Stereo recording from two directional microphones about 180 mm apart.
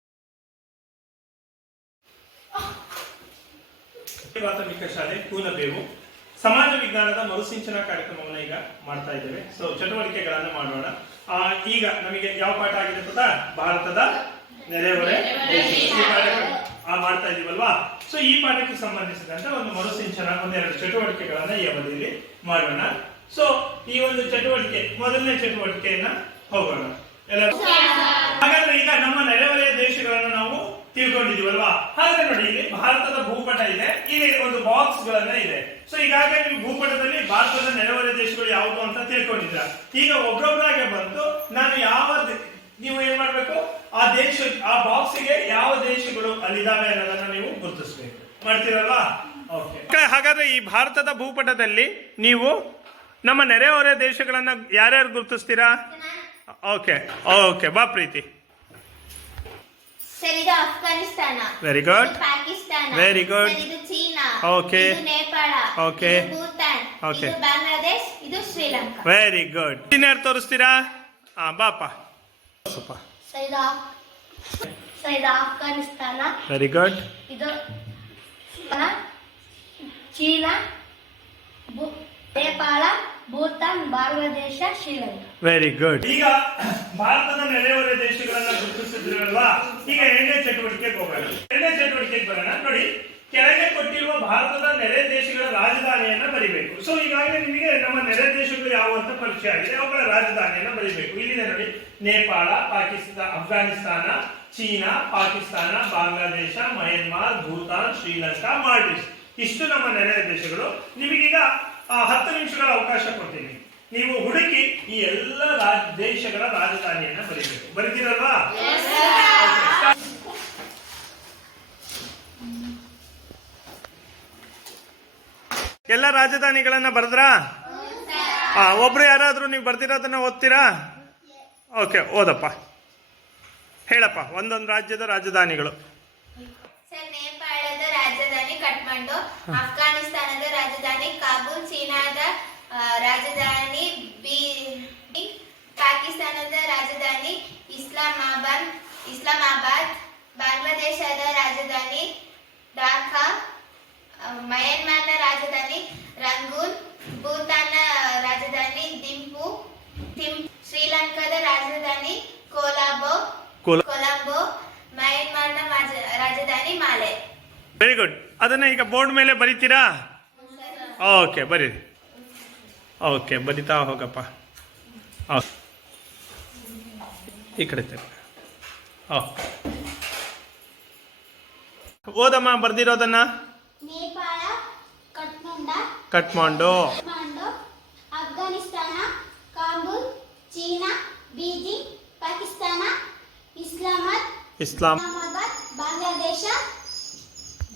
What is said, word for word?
ಪ್ರಾಥಮಿಕ ಶಾಲೆ ಕೂನಬೇವು ಸಮಾಜ ವಿಜ್ಞಾನದ ಮರುಸಿಂಚನ ಕಾರ್ಯಕ್ರಮವನ್ನು ಈಗ ಮಾಡ್ತಾ ಇದ್ದೇವೆ. ಸೊ ಚಟುವಟಿಕೆಗಳನ್ನ ಮಾಡೋಣ. ಆ ಈಗ ನಮಗೆ ಯಾವ ಪಾಠ ಆಗಿದೆ ಗೊತ್ತಾ? ಭಾರತದ ನೆರೆಹೊರೆ ಈ ಪಾಠ ಆ ಮಾಡ್ತಾ ಇದೀವಲ್ವಾ? ಸೊ ಈ ಪಾಠಕ್ಕೆ ಸಂಬಂಧಿಸಿದಂತೆ ಒಂದು ಮರುಸಿಂಚನ ಒಂದೆರಡು ಚಟುವಟಿಕೆಗಳನ್ನ ಈ ಅವಧಿಯಲ್ಲಿ ಮಾಡೋಣ. ಸೊ ಈ ಒಂದು ಚಟುವಟಿಕೆ ಮೊದಲನೇ ಚಟುವಟಿಕೆಯನ್ನ ಹೋಗೋಣ ಎಲ್ಲ. ಹಾಗಾದ್ರೆ ಈಗ ನಮ್ಮ ನೆರೆಹೊರೆಯ ದೇಶಗಳನ್ನು ನಾವು ತಿಳ್ಕೊಂಡಿದೀವಲ್ವಾ? ಹಾಗಾದ್ರೆ ನೋಡಿ, ಇಲ್ಲಿ ಭಾರತದ ಭೂಪಟ ಇದೆ, ಇಲ್ಲಿ ಒಂದು ಬಾಕ್ಸ್ ಗಳನ್ನ ಇದೆ. ಸೊ ಈಗಾಗಲೇ ನೀವು ಭೂಪಟದಲ್ಲಿ ಭಾರತದ ನೆರೆಹೊರೆ ದೇಶಗಳು ಯಾವುದು ಅಂತ ತಿಳ್ಕೊಂಡಿದ್ರ. ಈಗ ಒಬ್ಬೊಬ್ಬರಾಗೆ ಬಂದು ನಾನು ಯಾವ ನೀವು ಏನ್ ಮಾಡ್ಬೇಕು, ಆ ದೇಶ ಆ ಬಾಕ್ಸ್ ಗೆ ಯಾವ ದೇಶಗಳು ಅಲ್ಲಿದ್ದಾವೆ ಅನ್ನೋದನ್ನ ನೀವು ಗುರುತಿಸಬೇಕು. ಮಾಡ್ತೀರಲ್ವಾ? ಓಕೆ. ಹಾಗಾದ್ರೆ ಈ ಭಾರತದ ಭೂಪಟದಲ್ಲಿ ನೀವು ನಮ್ಮ ನೆರೆಹೊರೆ ದೇಶಗಳನ್ನ ಯಾರ್ಯಾರು ಗುರುತಿಸ್ತೀರಾ? ಓಕೆ ಓಕೆ ಬಾ ಪ್ರೀತಿ. ಸರ್, ಇದು Afghanistan. Very good. Pakistan. Very good. ಇದು ಚೀನಾ. ಓಕೆ. ಇದು ನೇಪಾಳ. ಓಕೆ. ಇದು ಭೂತಾನ್. ಓಕೆ. ಇದು ಬಾಂಗ್ಲಾದೇಶ್. ಇದು ಶ್ರೀಲಂಕಾ. Very good. ಇನ್ನೇನು ತೋರಿಸ್ತೀರಾ? ಹಾ ಬಾಪ. ಸ್ವಲ್ಪ. ಸರ್, ಇದು ಸರ್ ಇದು ಅಫ್ಘಾನಿಸ್ತಾನ. Very good. ಇದು China, Nepal, Bhutan, Bangladesh, Sri Lanka. Very good. ಈಗ ಭಾರತದ ನೆರೆಹೊರೆ ದೇಶಗಳನ್ನ ಗುರುತಿಸಿದ್ರಲ್ವಾ? ಈಗ ಎರಡನೇ ಚಟುವಟಿಕೆಗೆ ಹೋಗೋಣ. ಎರಡನೇ ಚಟುವಟಿಕೆಗೆ ಬರೋಣ. ನೋಡಿ, ಕೆಳಗೆ ಕೊಟ್ಟಿರುವ ಭಾರತದ ನೆರೆ ದೇಶಗಳ ರಾಜಧಾನಿಯನ್ನ ಬರಿಬೇಕು. ಸೊ ಈಗಾಗಲೇ ನಿಮಗೆ ನಮ್ಮ ನೆರೆ ದೇಶಗಳು ಯಾವ ಅಂತ ಪರಿಚಯ ಆಗಿದೆ, ಅವುಗಳ ರಾಜಧಾನಿಯನ್ನ ಬರಿಬೇಕು. ಇಲ್ಲಿದೆ ನೋಡಿ, ನೇಪಾಳ, ಪಾಕಿಸ್ತಾನ, ಅಫ್ಘಾನಿಸ್ತಾನ, ಚೀನಾ, ಪಾಕಿಸ್ತಾನ, ಬಾಂಗ್ಲಾದೇಶ, ಮಯನ್ಮಾರ್, ಭೂತಾನ್, ಶ್ರೀಲಂಕಾ, ಮಾಲ್ಡೀವ್ಸ್. ಇಷ್ಟು ನಮ್ಮ ನೆರೆ ದೇಶಗಳು. ನಿಮಗೀಗ ಹತ್ತು ನಿಮಿಷಗಳ ಅವಕಾಶ ಕೊಡ್ತೀನಿ. ನೀವು ಹುಡುಕಿ ಈ ಎಲ್ಲ ದೇಶಗಳ ರಾಜಧಾನಿಯನ್ನ ಬರೀಬೇಕು. ಬರೀತೀರಲ್ವಾ? ಎಲ್ಲ ರಾಜಧಾನಿಗಳನ್ನ ಬರೆದ್ರಾ? ಹಾ, ಒಬ್ರು ಯಾರಾದ್ರೂ ನೀವು ಬರ್ದಿರೋದನ್ನ ಓದ್ತೀರಾ? ಓಕೆ, ಓದಪ್ಪ, ಹೇಳಪ್ಪ ಒಂದೊಂದು ರಾಜ್ಯದ ರಾಜಧಾನಿಗಳು. ನೇಪಾಳದ ರಾಜಧಾನಿ ಕಠ್ಮಂಡು, ಅಫ್ಘಾನಿಸ್ತಾನದ ರಾಜಧಾನಿ ಕಾಬೂಲ್, ಚೀನಾದ ರಾಜಧಾನಿ ಬೀಜಿಂಗ್, ಪಾಕಿಸ್ತಾನದ ರಾಜಧಾನಿ ಇಸ್ಲಾಮಾಬಾದ್ ಇಸ್ಲಾಮಾಬಾದ್ ಬಾಂಗ್ಲಾದೇಶದ ರಾಜಧಾನಿ ಢಾಕಾ, ಮಯನ್ಮಾರ್ನ ರಾಜಧಾನಿ ರಂಗೂನ್, ಭೂತಾನ್ನ ರಾಜಧಾನಿ ಥಿಂಪು, ಶ್ರೀಲಂಕಾದ ರಾಜಧಾನಿ ಕೊಲಂಬೋ ಕೊಲಂಬೋ ಮಯನ್ಮಾರ್ನ ರಾಜಧಾನಿ ಮಾಲೆ. Very good. ಅದನ್ನ ಈಗ ಬೋರ್ಡ್ ಮೇಲೆ ಬರೀತೀರಾ? ಓಕೆ, ಬರೀರಿ. ಓಕೆ, ಬರಿತಾ ಹೋಗಪ್ಪ. ಈ ಕಡೆ ಓದಮ್ಮ ಬರ್ದಿರೋದನ್ನ. Nepal, Kathmandu, Afghanistan, Kabul, China, Beijing, Pakistan, Islamabad Islamabad Bangladesh,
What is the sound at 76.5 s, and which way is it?
A man's voice, 15° left (ahead or behind).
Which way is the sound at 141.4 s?
Centre (ahead or behind).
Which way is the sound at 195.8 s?
Centre (ahead or behind).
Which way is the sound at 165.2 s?
15° left (ahead or behind).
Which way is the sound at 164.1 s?
Centre (ahead or behind).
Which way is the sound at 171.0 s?
Centre (ahead or behind).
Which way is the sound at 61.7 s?
15° left (ahead or behind).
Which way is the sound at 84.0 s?
Centre (ahead or behind).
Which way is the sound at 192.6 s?
5° left (ahead or behind).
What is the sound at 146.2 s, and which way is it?
A man's voice, 15° left (ahead or behind).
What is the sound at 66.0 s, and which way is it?
A man's voice, 10° left (ahead or behind).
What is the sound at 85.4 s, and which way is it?
A man's voice, 15° left (ahead or behind).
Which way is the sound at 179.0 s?
Centre (ahead or behind).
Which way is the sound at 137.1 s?
Centre (ahead or behind).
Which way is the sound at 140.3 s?
15° left (ahead or behind).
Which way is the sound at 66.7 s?
Centre (ahead or behind).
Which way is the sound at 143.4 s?
15° left (ahead or behind).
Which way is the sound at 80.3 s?
Centre (ahead or behind).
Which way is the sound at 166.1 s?
Centre (ahead or behind).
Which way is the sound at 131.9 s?
10° left (ahead or behind).